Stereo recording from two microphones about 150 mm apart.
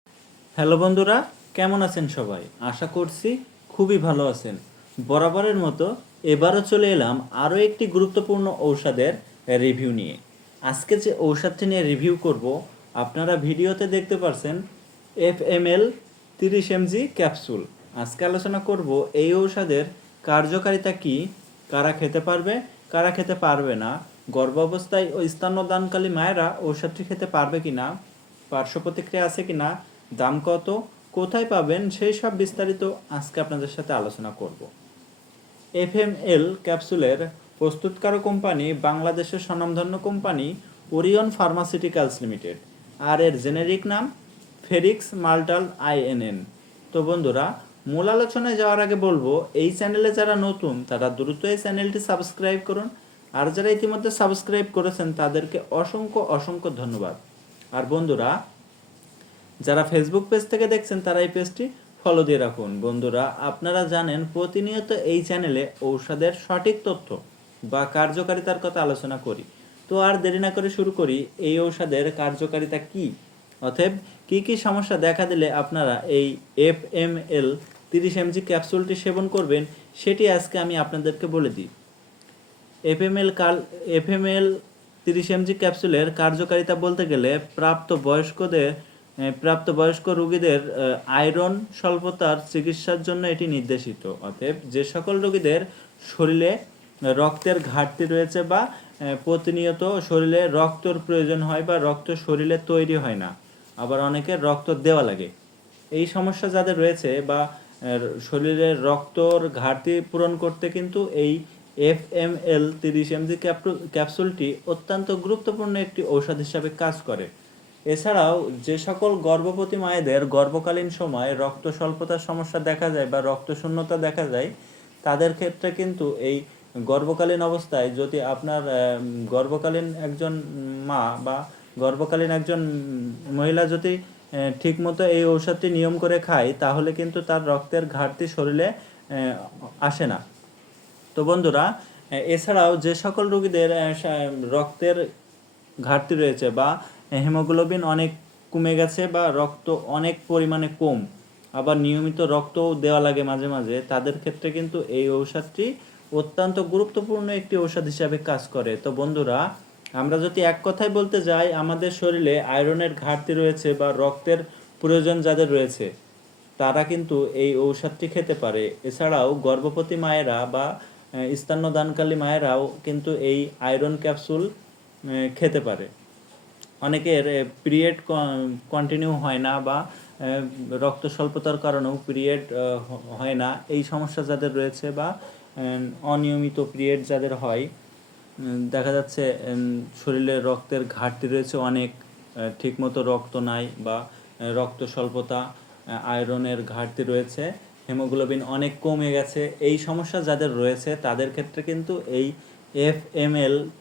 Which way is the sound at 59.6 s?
30° left (ahead or behind).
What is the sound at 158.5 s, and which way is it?
Speech, 30° left (ahead or behind).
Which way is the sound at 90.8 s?
35° left (ahead or behind).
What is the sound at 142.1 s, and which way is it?
Speech, 40° left (ahead or behind).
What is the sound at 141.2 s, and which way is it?
Speech, 25° left (ahead or behind).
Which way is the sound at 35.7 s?
35° left (ahead or behind).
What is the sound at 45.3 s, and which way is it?
Speech, 35° left (ahead or behind).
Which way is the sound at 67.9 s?
35° left (ahead or behind).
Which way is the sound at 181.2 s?
30° left (ahead or behind).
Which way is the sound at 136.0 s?
25° left (ahead or behind).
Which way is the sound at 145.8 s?
30° left (ahead or behind).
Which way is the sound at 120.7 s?
25° left (ahead or behind).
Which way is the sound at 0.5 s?
25° left (ahead or behind).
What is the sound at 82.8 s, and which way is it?
Speech, 35° left (ahead or behind).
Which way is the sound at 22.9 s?
30° left (ahead or behind).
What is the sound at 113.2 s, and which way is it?
Speech, 30° left (ahead or behind).